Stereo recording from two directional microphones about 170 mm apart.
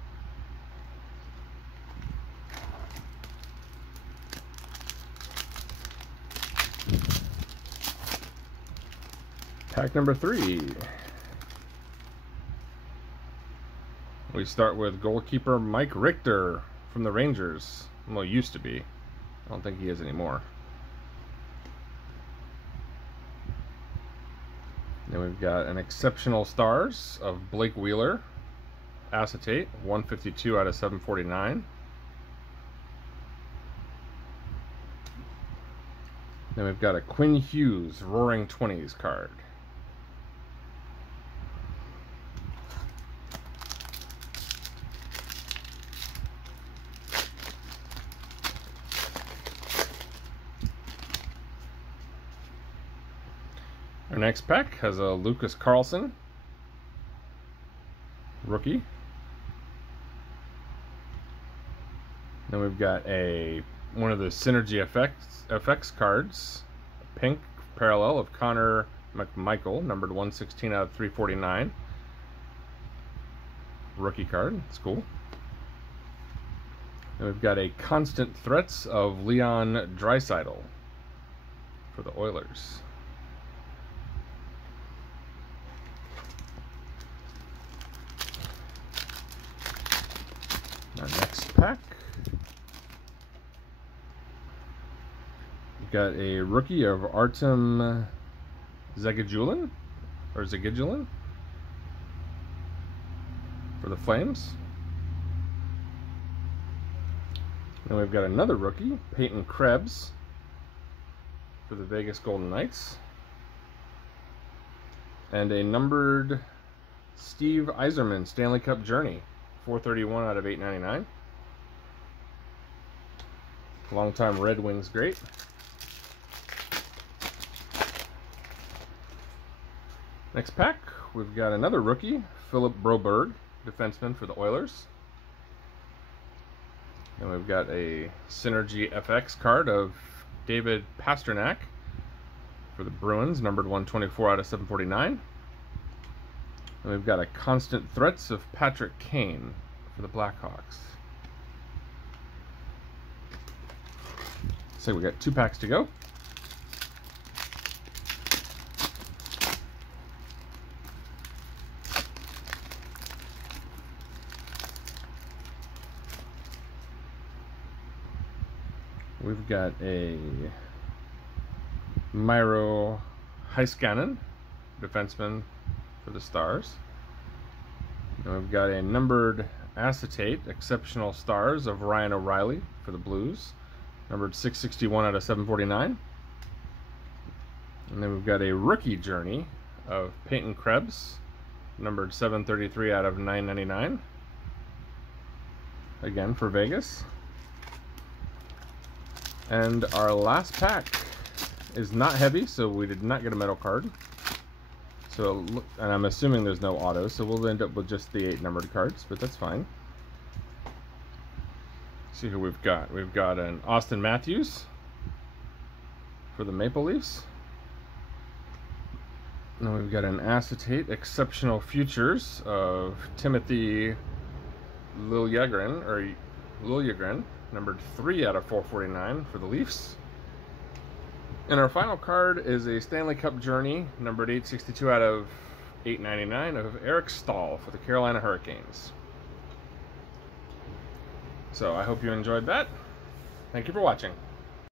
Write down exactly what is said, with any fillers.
Pack number three. We start with goalkeeper Mike Richter from the Rangers. Well, used to be. I don't think he is anymore. Then we've got an exceptional stars of Blake Wheeler. Acetate, one fifty-two out of seven forty-nine. Then we've got a Quinn Hughes Roaring twenties card. Our next pack has a Lucas Carlson rookie. Then we've got a one of the Synergy effects effects cards, a pink parallel of Connor McMichael, numbered one sixteen out of three forty-nine. Rookie card, it's cool. Then we've got a Constant Threats of Leon Draisaitl for the Oilers. Our next pack, we've got a rookie of Artem Zagajulin, or Zagajulin, for the Flames. Then we've got another rookie, Peyton Krebs, for the Vegas Golden Knights, and a numbered Steve Yzerman Stanley Cup Journey. four thirty-one out of eight ninety-nine. Longtime Red Wings great. Next pack, we've got another rookie, Philip Broberg, defenseman for the Oilers. And we've got a Synergy F X card of David Pastrnak for the Bruins, numbered one twenty-four out of seven forty-nine. And we've got a Constant Threats of Patrick Kane for the Blackhawks. So we got two packs to go. We've got a Miro Heiskanen, defenseman for the Stars. And we've got a numbered acetate exceptional stars of Ryan O'Reilly for the Blues, numbered six sixty-one out of seven forty-nine. And then we've got a rookie journey of Peyton Krebs, numbered seven thirty-three out of nine ninety-nine, again for Vegas. And our last pack is not heavy, so we did not get a metal card. So, and I'm assuming there's no auto, so we'll end up with just the eight numbered cards, but that's fine. See who we've got. We've got an Austin Matthews for the Maple Leafs. Now we've got an acetate exceptional futures of Timothy Liljegren, or Liljegren, numbered three out of four forty-nine for the Leafs. And our final card is a Stanley Cup Journey, numbered eight sixty-two out of eight ninety-nine, of Eric Stahl for the Carolina Hurricanes. So I hope you enjoyed that. Thank you for watching.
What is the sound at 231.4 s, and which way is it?
Speech, 25° left (ahead or behind).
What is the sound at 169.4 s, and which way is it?
Speech, 20° left (ahead or behind).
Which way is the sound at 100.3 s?
5° left (ahead or behind).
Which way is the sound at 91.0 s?
5° left (ahead or behind).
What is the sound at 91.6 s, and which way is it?
Speech, 20° left (ahead or behind).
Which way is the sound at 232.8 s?
15° left (ahead or behind).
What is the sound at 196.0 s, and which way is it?
Speech, 25° left (ahead or behind).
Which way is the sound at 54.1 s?
5° left (ahead or behind).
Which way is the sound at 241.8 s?
Centre (ahead or behind).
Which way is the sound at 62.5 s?
20° left (ahead or behind).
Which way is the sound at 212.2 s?
Centre (ahead or behind).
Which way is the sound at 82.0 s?
5° left (ahead or behind).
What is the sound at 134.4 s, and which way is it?
Speech, 10° left (ahead or behind).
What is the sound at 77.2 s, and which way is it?
Speech, 20° left (ahead or behind).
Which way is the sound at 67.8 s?
Centre (ahead or behind).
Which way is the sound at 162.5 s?
Centre (ahead or behind).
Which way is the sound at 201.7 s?
25° left (ahead or behind).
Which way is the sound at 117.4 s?
20° left (ahead or behind).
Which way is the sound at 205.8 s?
20° left (ahead or behind).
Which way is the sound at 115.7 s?
20° left (ahead or behind).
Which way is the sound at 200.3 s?
15° left (ahead or behind).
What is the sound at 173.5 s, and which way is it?
Speech, 10° left (ahead or behind).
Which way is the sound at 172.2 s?
20° left (ahead or behind).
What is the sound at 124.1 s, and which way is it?
Speech, 30° left (ahead or behind).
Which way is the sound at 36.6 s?
25° left (ahead or behind).